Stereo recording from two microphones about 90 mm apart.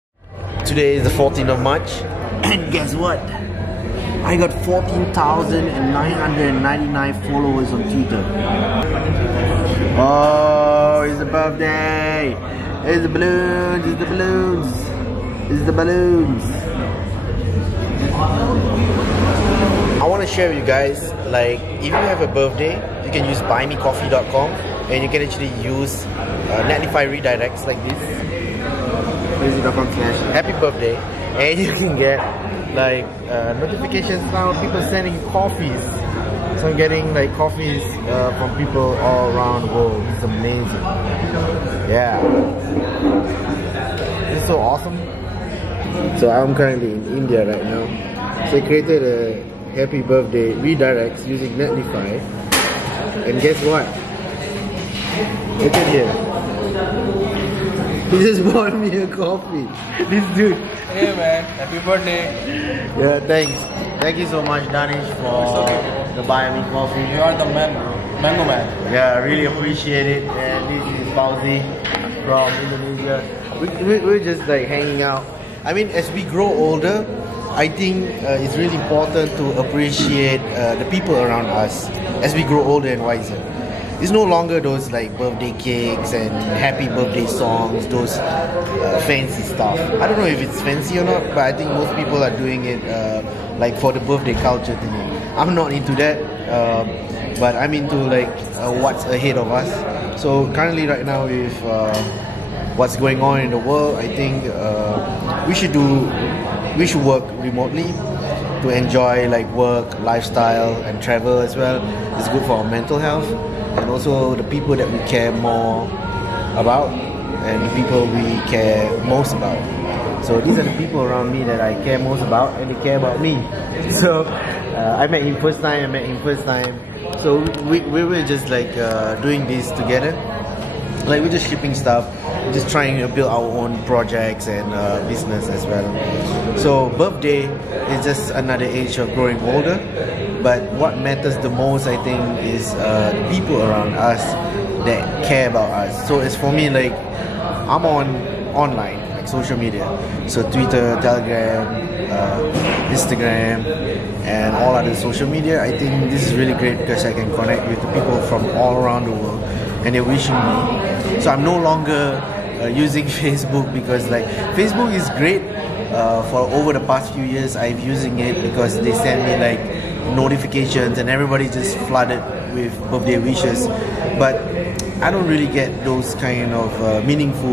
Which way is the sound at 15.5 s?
20° left (ahead or behind).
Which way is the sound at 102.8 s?
10° right (ahead or behind).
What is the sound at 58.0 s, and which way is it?
A man's voice, 15° right (ahead or behind).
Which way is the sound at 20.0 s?
15° left (ahead or behind).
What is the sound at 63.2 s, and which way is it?
A man's voice, 15° right (ahead or behind).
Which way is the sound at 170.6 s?
15° left (ahead or behind).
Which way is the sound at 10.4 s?
15° right (ahead or behind).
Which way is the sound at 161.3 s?
Centre (ahead or behind).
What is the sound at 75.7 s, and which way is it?
A man's voice, 5° right (ahead or behind).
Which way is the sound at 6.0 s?
15° right (ahead or behind).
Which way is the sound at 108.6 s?
Centre (ahead or behind).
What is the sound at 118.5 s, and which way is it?
Speech, centre (ahead or behind).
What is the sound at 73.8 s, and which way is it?
Speech, 20° left (ahead or behind).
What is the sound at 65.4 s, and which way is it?
Speech, 20° right (ahead or behind).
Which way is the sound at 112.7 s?
5° left (ahead or behind).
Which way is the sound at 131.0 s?
20° left (ahead or behind).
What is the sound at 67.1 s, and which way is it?
A man's voice, 20° right (ahead or behind).